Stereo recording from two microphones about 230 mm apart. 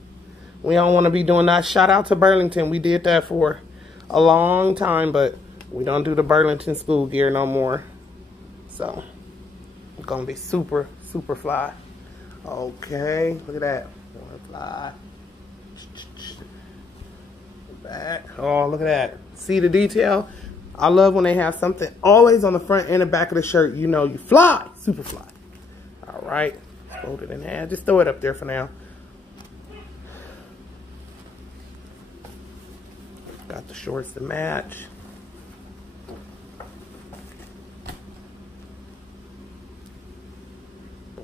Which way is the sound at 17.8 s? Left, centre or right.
Centre.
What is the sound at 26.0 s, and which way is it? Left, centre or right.
Speech, centre.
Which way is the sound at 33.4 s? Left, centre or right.
Centre.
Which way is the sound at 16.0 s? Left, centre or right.
Centre.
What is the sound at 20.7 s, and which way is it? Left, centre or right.
Speech, centre.